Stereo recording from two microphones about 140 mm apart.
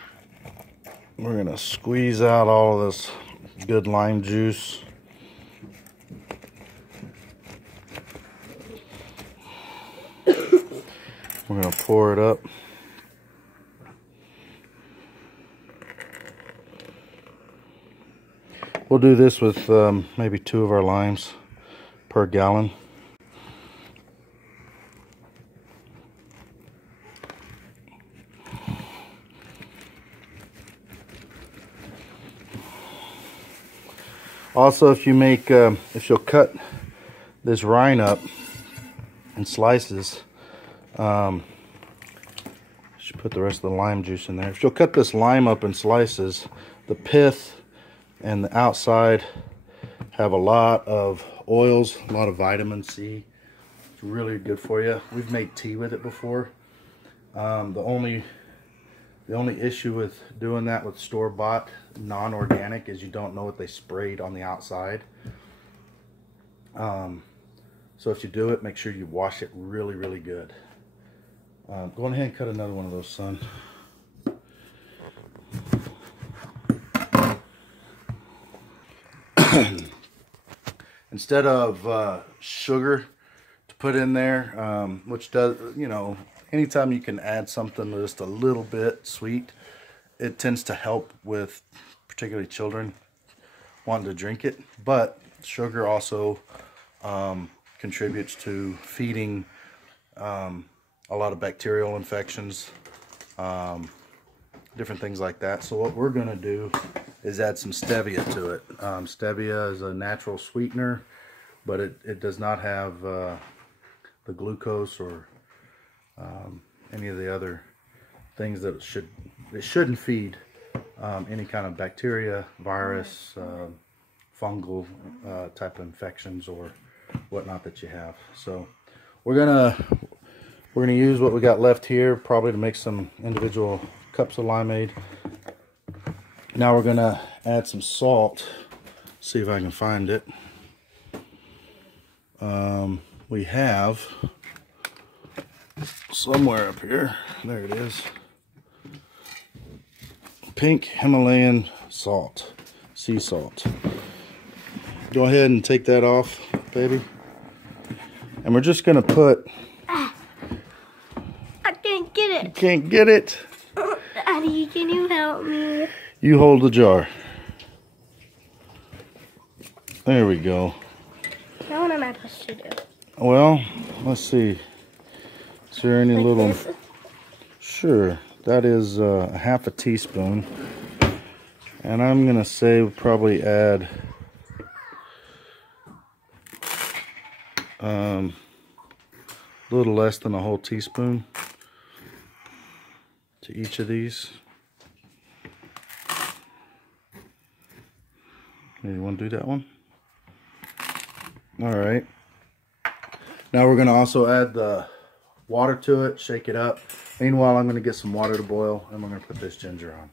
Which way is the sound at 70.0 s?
25° left (ahead or behind).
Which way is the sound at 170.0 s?
Centre (ahead or behind).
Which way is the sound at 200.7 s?
Centre (ahead or behind).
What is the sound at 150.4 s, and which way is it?
Speech, 35° left (ahead or behind).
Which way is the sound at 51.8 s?
70° left (ahead or behind).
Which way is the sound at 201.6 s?
10° left (ahead or behind).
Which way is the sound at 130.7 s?
30° left (ahead or behind).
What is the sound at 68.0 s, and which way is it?
Speech, 30° left (ahead or behind).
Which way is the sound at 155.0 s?
55° left (ahead or behind).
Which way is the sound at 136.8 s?
40° left (ahead or behind).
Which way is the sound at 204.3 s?
40° left (ahead or behind).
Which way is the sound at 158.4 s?
5° right (ahead or behind).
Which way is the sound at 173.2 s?
15° right (ahead or behind).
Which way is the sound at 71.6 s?
35° left (ahead or behind).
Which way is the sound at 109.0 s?
25° left (ahead or behind).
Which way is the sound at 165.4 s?
15° right (ahead or behind).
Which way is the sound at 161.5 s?
Centre (ahead or behind).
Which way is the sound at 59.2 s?
40° left (ahead or behind).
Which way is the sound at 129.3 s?
35° left (ahead or behind).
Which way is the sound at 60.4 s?
25° left (ahead or behind).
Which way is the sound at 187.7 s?
Centre (ahead or behind).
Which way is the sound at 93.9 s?
Centre (ahead or behind).